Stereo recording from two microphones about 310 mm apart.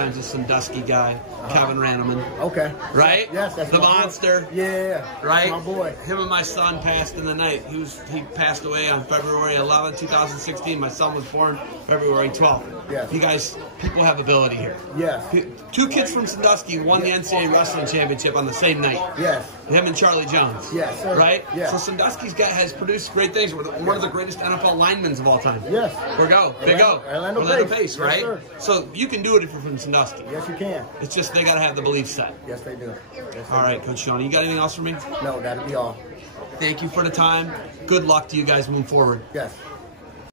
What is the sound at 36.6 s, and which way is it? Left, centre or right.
Speech, centre.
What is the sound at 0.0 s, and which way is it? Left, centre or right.
A man's voice, right.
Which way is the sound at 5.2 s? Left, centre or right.
Centre.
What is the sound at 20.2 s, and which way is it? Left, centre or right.
Speech, right.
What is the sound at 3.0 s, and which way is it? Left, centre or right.
A man's voice, right.